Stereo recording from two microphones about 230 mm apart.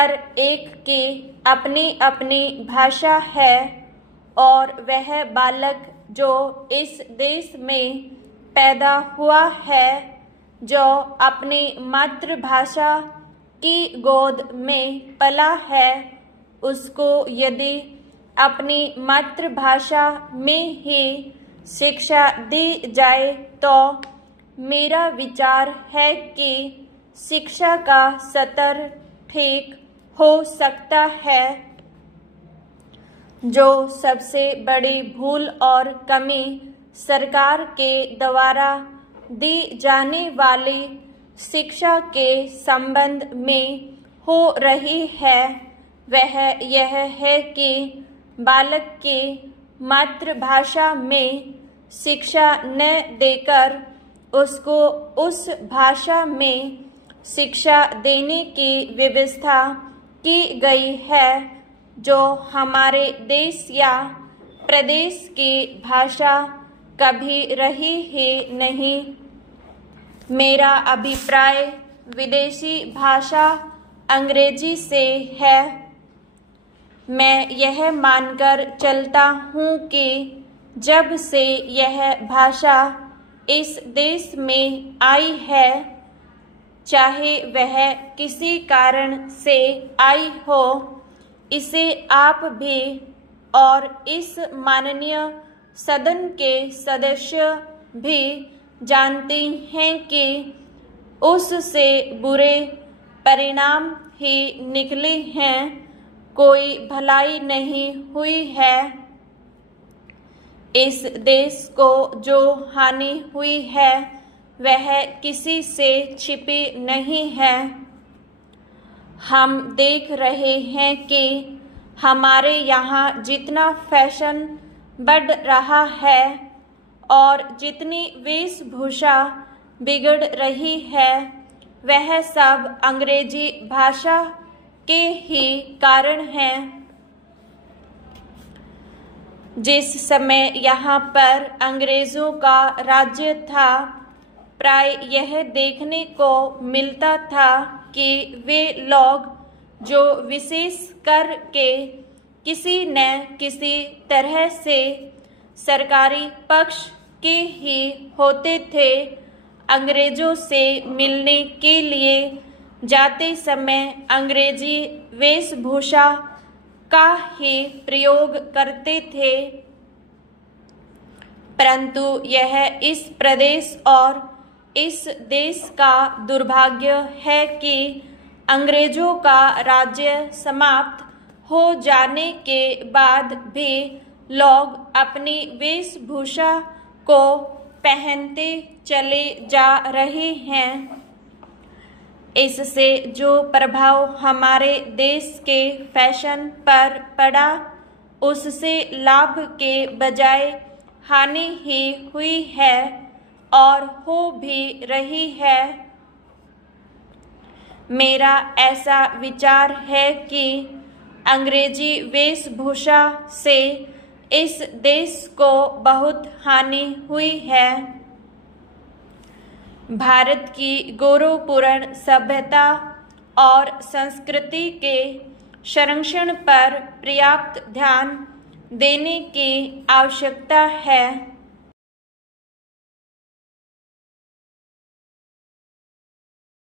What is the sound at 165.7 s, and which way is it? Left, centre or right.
A woman's voice, right.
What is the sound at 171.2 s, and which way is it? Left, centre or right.
A woman's voice, right.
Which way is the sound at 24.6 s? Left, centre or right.
Centre.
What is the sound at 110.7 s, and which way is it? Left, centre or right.
A woman's voice, right.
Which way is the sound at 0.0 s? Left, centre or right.
Centre.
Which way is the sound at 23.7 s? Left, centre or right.
Centre.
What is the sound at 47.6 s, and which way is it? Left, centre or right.
A woman's voice, centre.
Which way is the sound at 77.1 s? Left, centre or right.
Centre.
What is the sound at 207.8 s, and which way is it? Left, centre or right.
A woman's voice, right.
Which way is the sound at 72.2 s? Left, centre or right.
Centre.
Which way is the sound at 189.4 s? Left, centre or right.
Right.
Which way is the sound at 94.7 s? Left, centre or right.
Right.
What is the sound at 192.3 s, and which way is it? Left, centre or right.
A woman's voice, right.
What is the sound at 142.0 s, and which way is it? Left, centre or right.
A woman's voice, right.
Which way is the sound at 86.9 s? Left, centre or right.
Right.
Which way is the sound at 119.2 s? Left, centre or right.
Right.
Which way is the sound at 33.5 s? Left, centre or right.
Centre.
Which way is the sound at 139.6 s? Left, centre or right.
Right.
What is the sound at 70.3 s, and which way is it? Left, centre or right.
A woman's voice, centre.